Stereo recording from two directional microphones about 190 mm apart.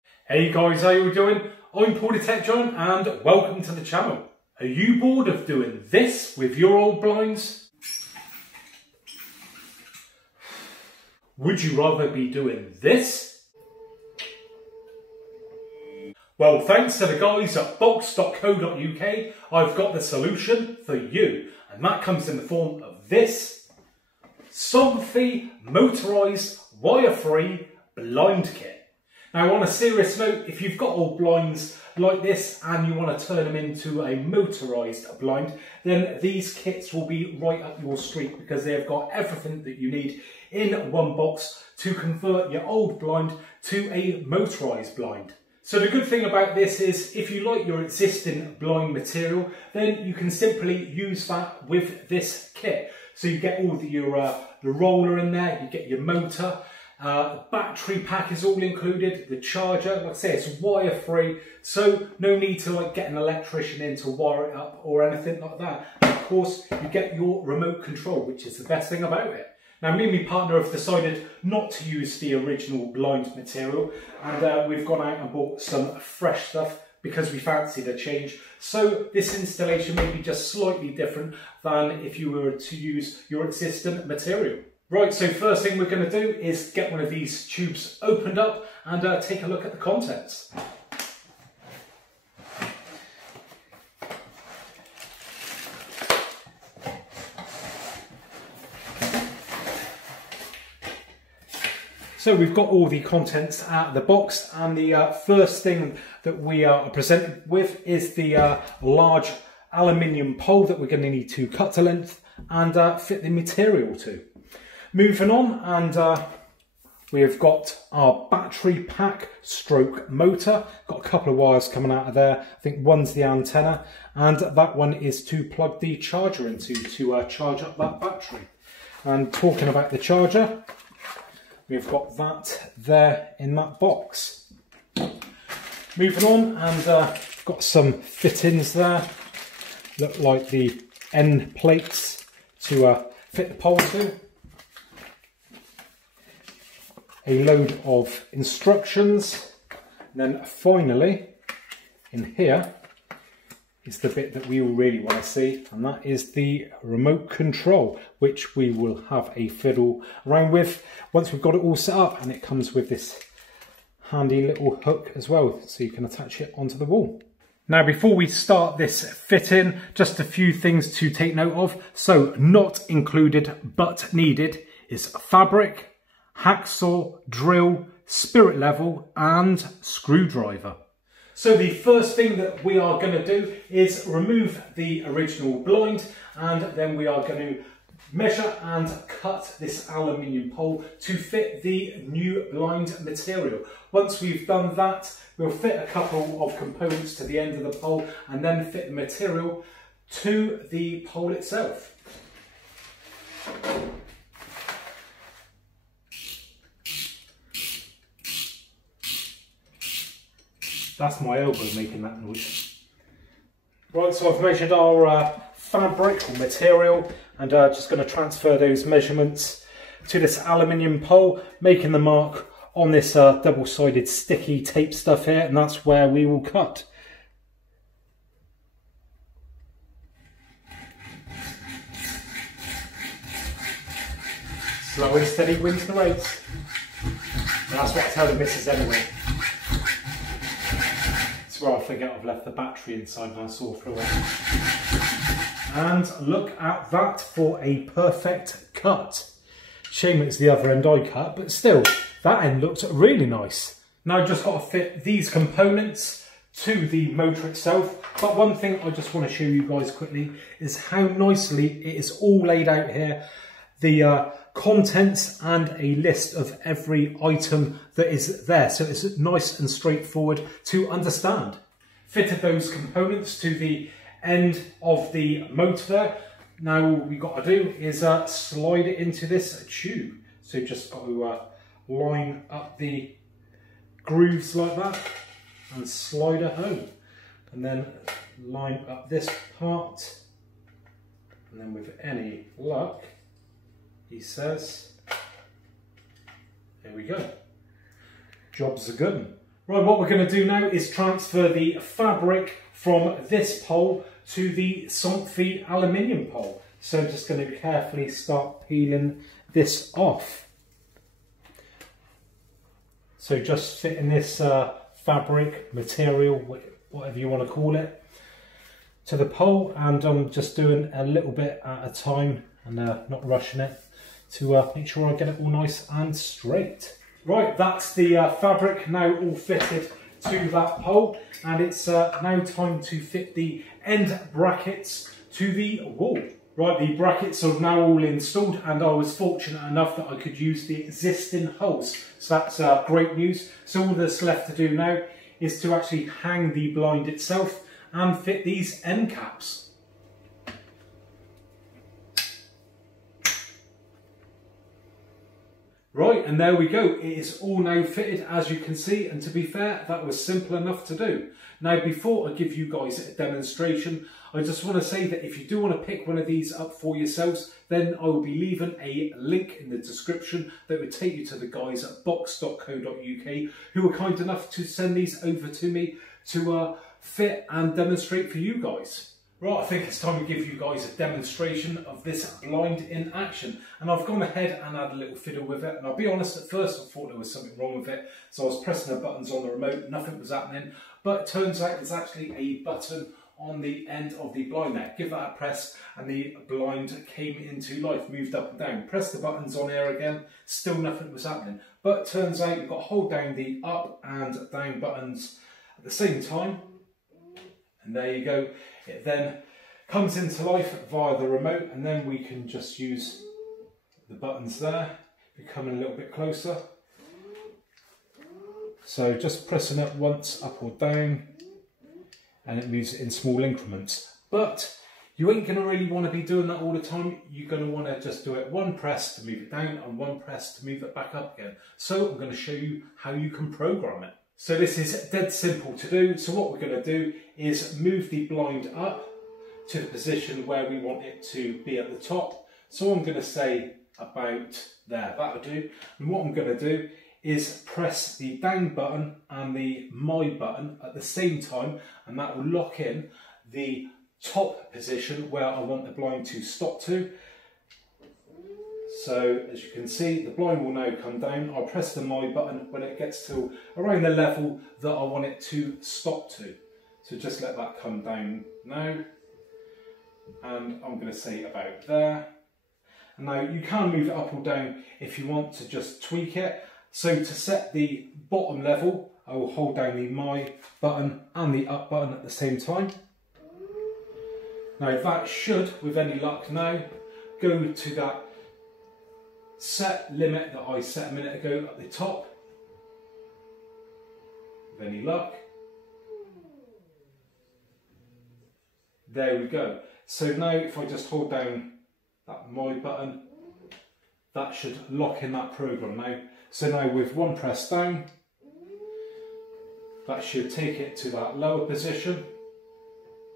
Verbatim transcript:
Hey guys, how you doing? I'm Paul the Tech Giant and welcome to the channel. Are you bored of doing this with your old blinds? Would you rather be doing this? Well, thanks to the guys at box dot co dot U K, I've got the solution for you. And that comes in the form of this Somfy motorised wire-free blind kit. Now, on a serious note, if you've got old blinds like this and you want to turn them into a motorised blind, then these kits will be right up your street because they've got everything that you need in one box to convert your old blind to a motorised blind. So the good thing about this is if you like your existing blind material, then you can simply use that with this kit. So you get all the, your uh, the roller in there, you get your motor, uh, the battery pack is all included, the charger, like I say, it's wire free, so no need to like get an electrician in to wire it up or anything like that. And of course, you get your remote control, which is the best thing about it. Now, me and my partner have decided not to use the original blind material, and uh, we've gone out and bought some fresh stuff because we fancied a change. So this installation may be just slightly different than if you were to use your existing material. Right, so first thing we're going to do is get one of these tubes opened up and uh, take a look at the contents. So we've got all the contents out of the box, and the uh, first thing that we are presented with is the uh, large aluminium pole that we're going to need to cut to length and uh, fit the material to. Moving on, and uh, we have got our battery pack stroke motor. Got a couple of wires coming out of there. I think one's the antenna, and that one is to plug the charger into to uh, charge up that battery. And talking about the charger, we've got that there in that box. Moving on, and uh, got some fittings there. Look like the end plates to uh, fit the pole to. A load of instructions. And then finally, in here, is the bit that we all really want to see, and that is the remote control, which we will have a fiddle around with once we've got it all set up, and it comes with this handy little hook as well, so you can attach it onto the wall. Now, before we start this fitting, just a few things to take note of. So not included but needed is fabric, hacksaw, drill, spirit level and screwdriver. So the first thing that we are going to do is remove the original blind, and then we are going to measure and cut this aluminium pole to fit the new blind material. Once we've done that, we'll fit a couple of components to the end of the pole and then fit the material to the pole itself. That's my elbow making that noise. Right, so I've measured our uh, fabric or material, and uh, just going to transfer those measurements to this aluminium pole, making the mark on this uh, double-sided sticky tape stuff here, and that's where we will cut. Slow and steady wins the race. And that's what I tell the missus anyway. Where I forget I've left the battery inside and I saw through it. And look at that for a perfect cut. Shame it's the other end I cut, but still, that end looks really nice. Now I've just got to fit these components to the motor itself, but one thing I just want to show you guys quickly is how nicely it is all laid out here. the uh, contents and a list of every item that is there. So it's nice and straightforward to understand. Fitted those components to the end of the motor there. Now all we got to do is uh, slide it into this tube. So just got to uh, line up the grooves like that and slide it home. And then line up this part. And then with any luck, he says, there we go. Job's a good one. Right, what we're going to do now is transfer the fabric from this pole to the Somfy aluminium pole. So I'm just going to carefully start peeling this off. So just fitting this uh, fabric, material, whatever you want to call it, to the pole, and I'm just doing a little bit at a time and uh, not rushing it to uh, make sure I get it all nice and straight. Right, that's the uh, fabric now all fitted to that pole, and it's uh, now time to fit the end brackets to the wall. Right, the brackets are now all installed, and I was fortunate enough that I could use the existing holes, so that's uh, great news. So all that's left to do now is to actually hang the blind itself and fit these end caps. Right, and there we go. It is all now fitted, as you can see, and to be fair, that was simple enough to do. Now, before I give you guys a demonstration, I just want to say that if you do want to pick one of these up for yourselves, then I will be leaving a link in the description that would take you to the guys at box dot co dot U K, who were kind enough to send these over to me to uh, fit and demonstrate for you guys. Right, I think it's time to give you guys a demonstration of this blind in action. And I've gone ahead and had a little fiddle with it. And I'll be honest, at first I thought there was something wrong with it. So I was pressing the buttons on the remote, nothing was happening. But it turns out it's actually a button on the end of the blind there. Give that a press and the blind came into life, moved up and down. Press the buttons on here again, still nothing was happening. But it turns out you've got to hold down the up and down buttons at the same time. And there you go. It then comes into life via the remote, and then we can just use the buttons there. We're coming a little bit closer. So just pressing it once up or down, and it moves it in small increments. But you ain't going to really want to be doing that all the time. You're going to want to just do it one press to move it down and one press to move it back up again. So I'm going to show you how you can program it. So this is dead simple to do. So what we're going to do is move the blind up to the position where we want it to be at the top. So I'm going to say about there, that'll do. And what I'm going to do is press the down button and the my button at the same time, and that will lock in the top position where I want the blind to stop to. So as you can see, the blind will now come down. I'll press the my button when it gets to around the level that I want it to stop to. So just let that come down now. And I'm going to say about there. And now you can move it up or down if you want to just tweak it. So to set the bottom level, I will hold down the my button and the up button at the same time. Now that should, with any luck now, go to that set limit that I set a minute ago at the top. With any luck. There we go. So now if I just hold down that my button, that should lock in that program now. So now with one press down, that should take it to that lower position.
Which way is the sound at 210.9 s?
10° left (ahead or behind).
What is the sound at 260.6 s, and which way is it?
Speech, 15° left (ahead or behind).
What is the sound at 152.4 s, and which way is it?
Speech, 45° left (ahead or behind).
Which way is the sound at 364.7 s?
10° left (ahead or behind).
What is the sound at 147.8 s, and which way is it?
Speech, 45° left (ahead or behind).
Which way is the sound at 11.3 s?
10° left (ahead or behind).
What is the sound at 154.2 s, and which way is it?
Speech, 50° left (ahead or behind).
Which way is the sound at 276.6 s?
5° left (ahead or behind).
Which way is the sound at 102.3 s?
60° left (ahead or behind).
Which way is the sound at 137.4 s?
45° left (ahead or behind).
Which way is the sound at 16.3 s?
10° left (ahead or behind).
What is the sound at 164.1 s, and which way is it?
Speech, 40° left (ahead or behind).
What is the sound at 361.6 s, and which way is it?
Speech, 10° left (ahead or behind).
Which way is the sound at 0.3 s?
10° left (ahead or behind).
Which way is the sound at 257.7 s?
5° left (ahead or behind).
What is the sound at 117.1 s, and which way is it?
Speech, 50° left (ahead or behind).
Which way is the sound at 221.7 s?
35° left (ahead or behind).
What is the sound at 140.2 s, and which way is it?
Speech, 55° left (ahead or behind).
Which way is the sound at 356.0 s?
10° left (ahead or behind).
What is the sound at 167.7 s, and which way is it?
Speech, 10° left (ahead or behind).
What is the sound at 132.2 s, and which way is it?
Speech, 50° left (ahead or behind).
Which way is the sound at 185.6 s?
10° left (ahead or behind).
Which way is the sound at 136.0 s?
45° left (ahead or behind).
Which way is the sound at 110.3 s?
55° left (ahead or behind).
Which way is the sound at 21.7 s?
10° left (ahead or behind).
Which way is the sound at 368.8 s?
10° left (ahead or behind).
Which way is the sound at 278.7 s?
5° left (ahead or behind).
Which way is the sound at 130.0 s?
40° left (ahead or behind).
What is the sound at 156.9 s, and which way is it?
Speech, 50° left (ahead or behind).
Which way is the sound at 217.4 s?
30° left (ahead or behind).